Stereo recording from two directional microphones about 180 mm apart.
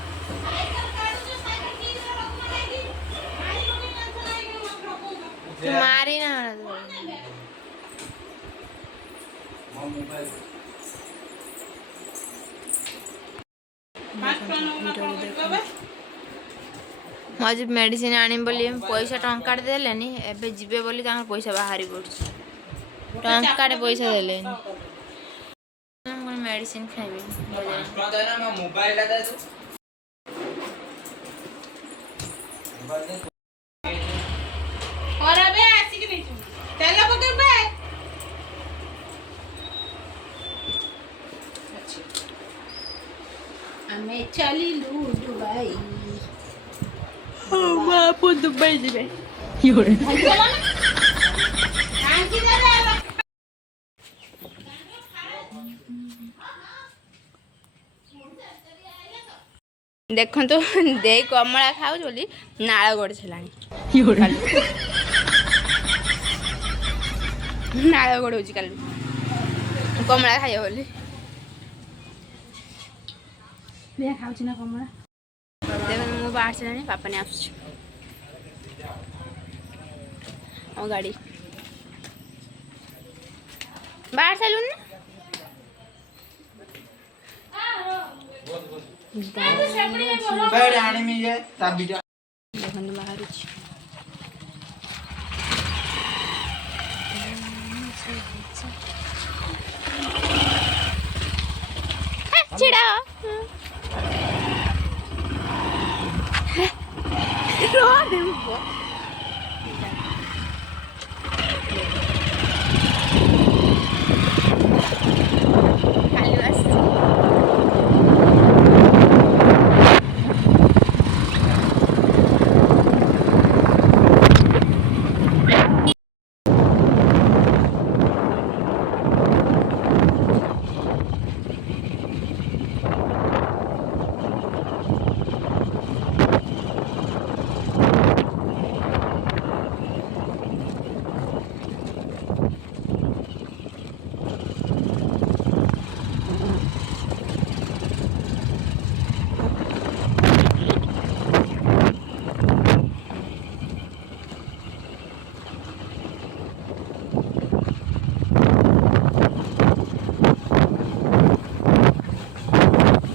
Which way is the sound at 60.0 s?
Centre (ahead or behind).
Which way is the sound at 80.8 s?
25° right (ahead or behind).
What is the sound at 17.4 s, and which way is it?
A woman's voice, 10° right (ahead or behind).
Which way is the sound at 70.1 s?
Centre (ahead or behind).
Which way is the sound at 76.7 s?
25° right (ahead or behind).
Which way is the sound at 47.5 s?
15° left (ahead or behind).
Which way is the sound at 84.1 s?
10° right (ahead or behind).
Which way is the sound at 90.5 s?
10° right (ahead or behind).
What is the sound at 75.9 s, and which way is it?
Speech, 5° left (ahead or behind).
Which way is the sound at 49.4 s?
Centre (ahead or behind).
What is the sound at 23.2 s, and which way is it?
Speech, centre (ahead or behind).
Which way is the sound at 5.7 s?
15° left (ahead or behind).